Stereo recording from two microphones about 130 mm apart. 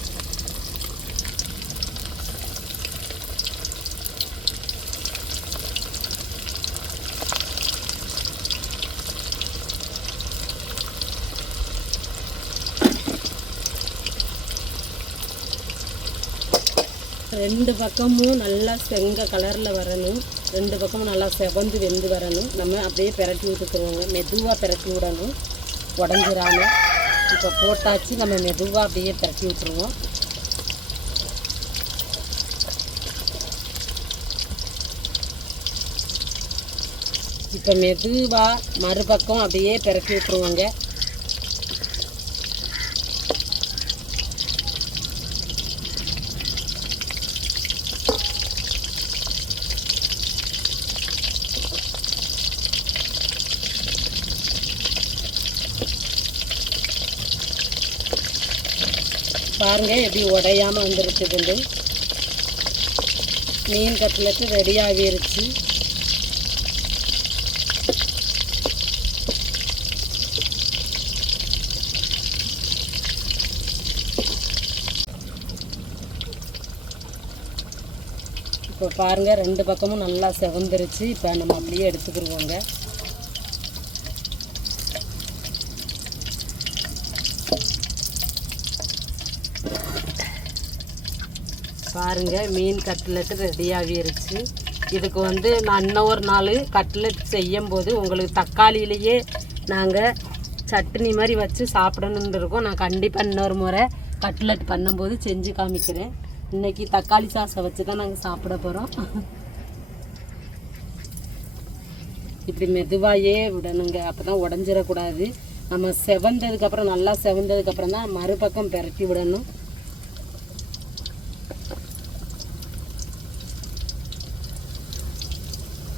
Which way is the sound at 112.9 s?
90° right.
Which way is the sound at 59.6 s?
45° right (ahead or behind).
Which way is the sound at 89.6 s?
30° right (ahead or behind).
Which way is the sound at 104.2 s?
40° right (ahead or behind).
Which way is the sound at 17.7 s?
60° right (ahead or behind).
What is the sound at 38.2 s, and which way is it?
Speech, 45° right (ahead or behind).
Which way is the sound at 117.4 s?
40° right (ahead or behind).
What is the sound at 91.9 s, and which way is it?
Speech, 5° right (ahead or behind).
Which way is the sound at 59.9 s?
45° right (ahead or behind).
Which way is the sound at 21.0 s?
55° right (ahead or behind).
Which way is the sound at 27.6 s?
40° right (ahead or behind).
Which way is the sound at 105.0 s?
40° right (ahead or behind).